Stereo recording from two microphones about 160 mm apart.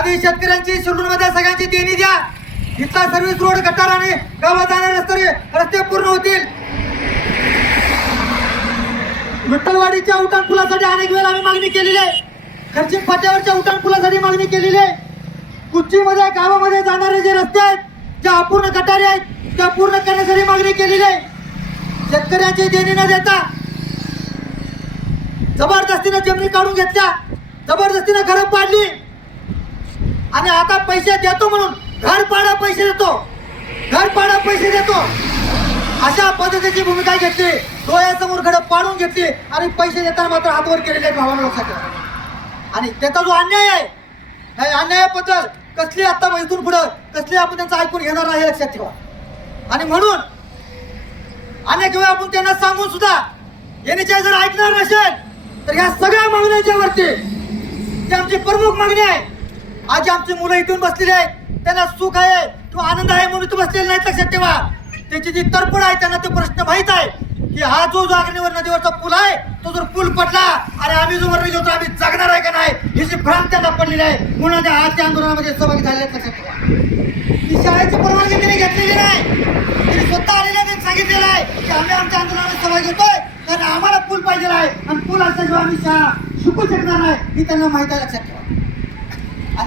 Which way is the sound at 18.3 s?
10° left (ahead or behind).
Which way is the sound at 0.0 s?
Centre (ahead or behind).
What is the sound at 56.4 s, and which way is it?
Speech, 15° left (ahead or behind).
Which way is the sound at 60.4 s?
Centre (ahead or behind).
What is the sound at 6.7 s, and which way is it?
Waves, 60° right (ahead or behind).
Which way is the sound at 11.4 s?
5° right (ahead or behind).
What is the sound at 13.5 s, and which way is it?
Speech, 30° left (ahead or behind).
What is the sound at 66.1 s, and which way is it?
Speech, 15° left (ahead or behind).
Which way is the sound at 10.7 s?
35° left (ahead or behind).